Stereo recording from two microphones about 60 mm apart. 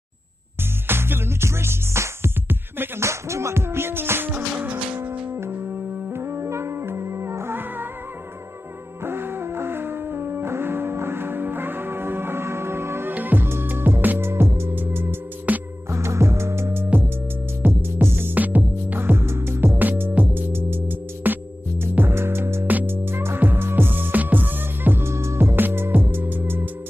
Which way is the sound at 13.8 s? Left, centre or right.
Right.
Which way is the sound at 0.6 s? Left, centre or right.
Right.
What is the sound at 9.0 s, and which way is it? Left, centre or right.
Music, right.